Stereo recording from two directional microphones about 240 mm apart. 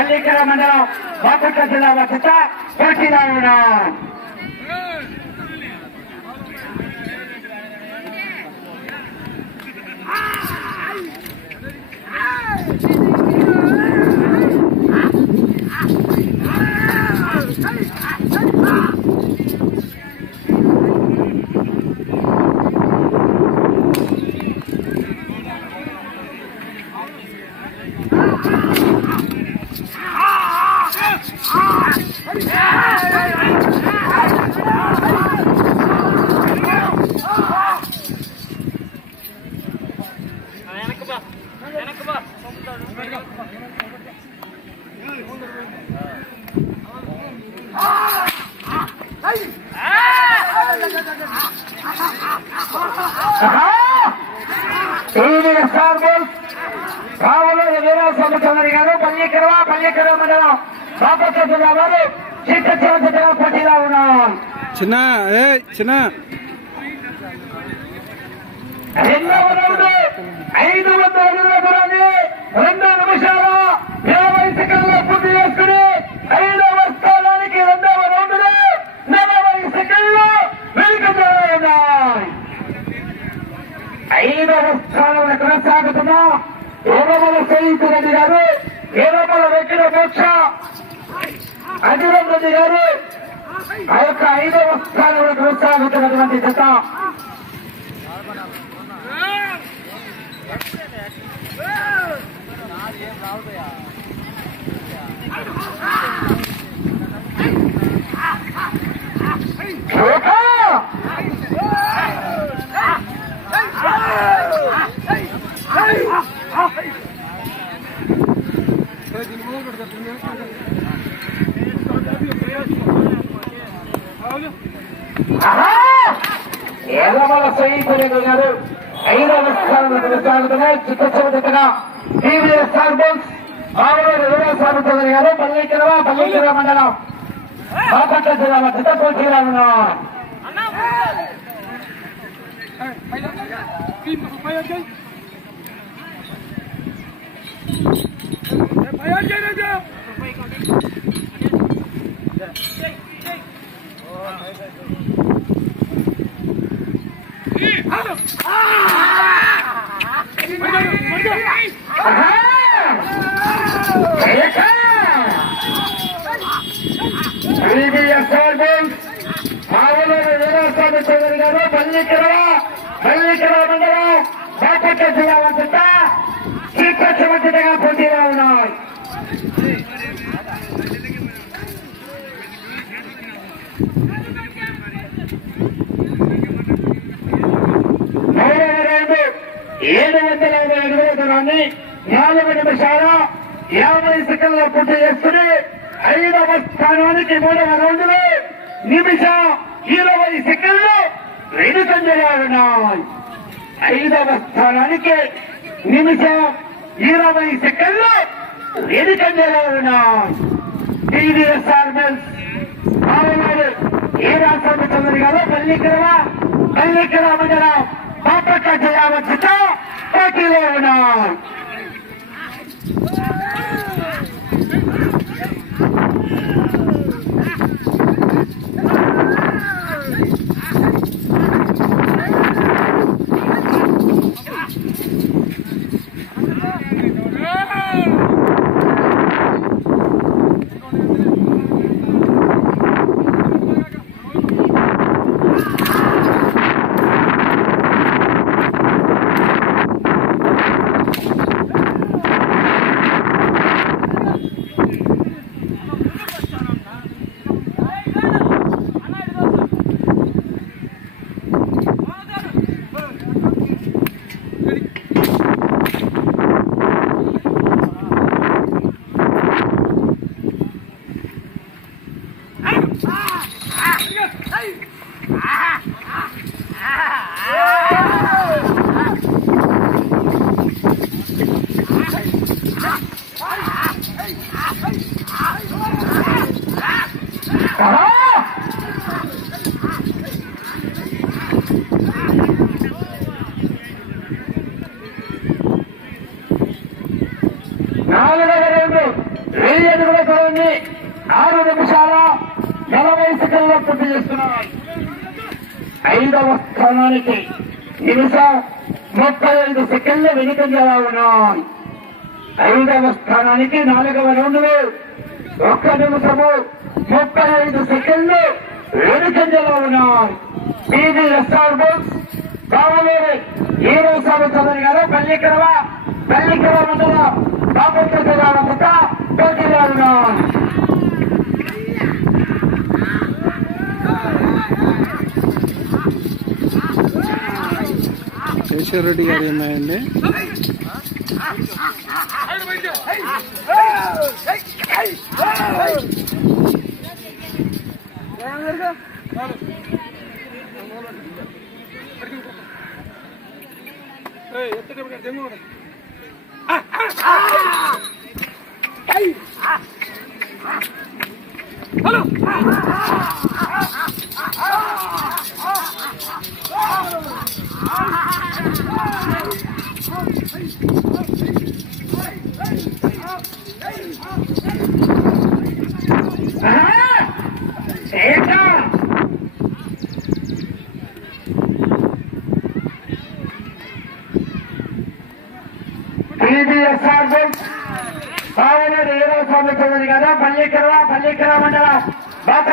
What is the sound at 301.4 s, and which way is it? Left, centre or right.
A man's voice, right.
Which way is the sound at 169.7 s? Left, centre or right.
Left.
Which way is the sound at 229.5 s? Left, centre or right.
Centre.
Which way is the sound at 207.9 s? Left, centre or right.
Left.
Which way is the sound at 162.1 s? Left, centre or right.
Left.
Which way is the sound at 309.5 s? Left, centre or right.
Right.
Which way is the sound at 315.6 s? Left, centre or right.
Right.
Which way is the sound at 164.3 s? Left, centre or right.
Left.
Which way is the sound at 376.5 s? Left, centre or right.
Left.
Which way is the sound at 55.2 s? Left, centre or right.
Centre.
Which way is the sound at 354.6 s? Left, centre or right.
Centre.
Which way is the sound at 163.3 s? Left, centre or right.
Centre.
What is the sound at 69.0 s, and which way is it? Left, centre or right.
Livestock, right.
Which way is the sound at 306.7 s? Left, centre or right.
Right.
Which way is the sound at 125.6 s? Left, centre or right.
Centre.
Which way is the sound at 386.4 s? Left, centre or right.
Left.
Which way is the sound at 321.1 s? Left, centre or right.
Right.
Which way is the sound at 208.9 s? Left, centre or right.
Left.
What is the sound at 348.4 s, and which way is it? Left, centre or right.
Speech, centre.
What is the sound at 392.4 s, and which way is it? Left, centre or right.
Livestock, left.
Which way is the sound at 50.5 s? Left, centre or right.
Centre.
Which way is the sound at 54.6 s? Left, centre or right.
Centre.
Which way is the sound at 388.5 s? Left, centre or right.
Left.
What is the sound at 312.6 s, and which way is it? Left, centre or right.
A man's voice, right.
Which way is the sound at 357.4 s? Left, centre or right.
Centre.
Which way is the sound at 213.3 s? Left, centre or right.
Left.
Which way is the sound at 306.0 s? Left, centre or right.
Right.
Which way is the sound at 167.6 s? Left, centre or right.
Left.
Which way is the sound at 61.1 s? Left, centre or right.
Right.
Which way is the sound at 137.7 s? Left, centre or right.
Centre.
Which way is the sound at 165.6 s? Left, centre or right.
Centre.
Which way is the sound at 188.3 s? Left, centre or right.
Left.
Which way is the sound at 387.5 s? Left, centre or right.
Centre.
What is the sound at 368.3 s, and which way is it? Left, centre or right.
Speech, centre.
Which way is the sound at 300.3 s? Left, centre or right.
Right.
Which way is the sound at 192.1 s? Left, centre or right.
Left.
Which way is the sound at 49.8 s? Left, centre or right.
Centre.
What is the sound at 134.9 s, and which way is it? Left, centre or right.
A man's voice, centre.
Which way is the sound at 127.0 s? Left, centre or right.
Left.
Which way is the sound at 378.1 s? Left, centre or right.
Left.